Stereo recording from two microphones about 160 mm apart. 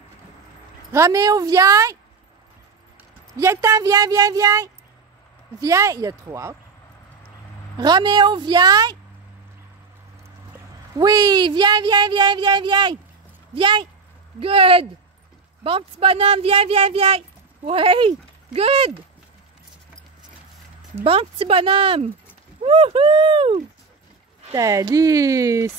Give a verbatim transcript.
Roméo, viens! Viens-t'en, viens, viens, viens! Viens! Il y a trop hâte. Roméo, viens! Oui! Viens, viens, viens, viens, viens! Viens! Good! Bon petit bonhomme, viens, viens, viens! Oui! Good! Bon petit bonhomme! Wouhou! Salut!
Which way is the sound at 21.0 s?
35° right (ahead or behind).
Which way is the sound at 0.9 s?
20° right (ahead or behind).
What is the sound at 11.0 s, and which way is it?
Speech, 25° right (ahead or behind).